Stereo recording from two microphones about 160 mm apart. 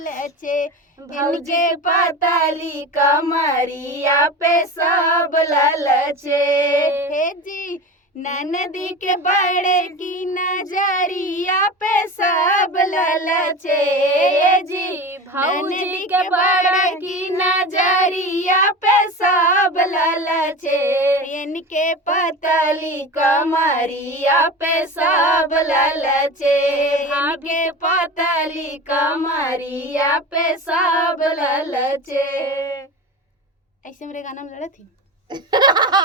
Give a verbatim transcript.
इनके पतली कमरिया पे सब ललचे। हे जी ननदी के बड़े की नजरिया पे सब ललचे। जी ननदी के बड़े की नजरिया पे सब ललचे। इनके पतली कमरिया पे सब ललचे। इनके पतली कमरिया पे सब ललचे। ऐसे मेरे गाना में लड़ा थी।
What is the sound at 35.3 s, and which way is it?
Laughter, 25° right (ahead or behind).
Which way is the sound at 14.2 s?
55° left (ahead or behind).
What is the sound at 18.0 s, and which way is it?
Child singing, 50° left (ahead or behind).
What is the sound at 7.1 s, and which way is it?
Child singing, 55° left (ahead or behind).